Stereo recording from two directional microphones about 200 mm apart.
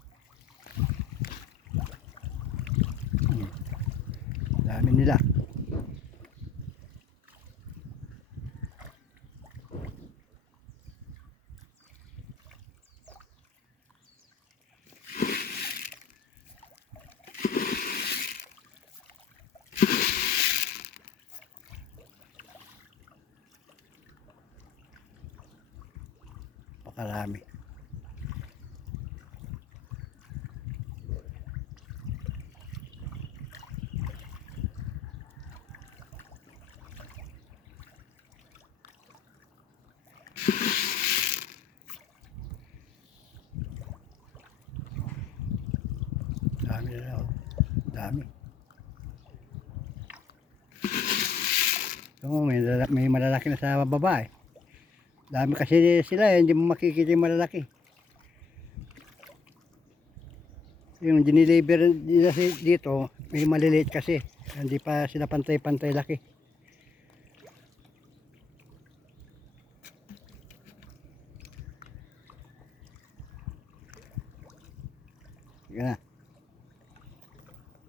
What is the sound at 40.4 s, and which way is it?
Sanding, 45° left (ahead or behind).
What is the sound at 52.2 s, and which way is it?
Speech, 10° right (ahead or behind).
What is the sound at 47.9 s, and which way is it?
Speech, centre (ahead or behind).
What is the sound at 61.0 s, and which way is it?
Speech, 5° right (ahead or behind).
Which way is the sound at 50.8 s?
45° left (ahead or behind).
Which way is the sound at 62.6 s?
5° left (ahead or behind).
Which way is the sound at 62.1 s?
10° left (ahead or behind).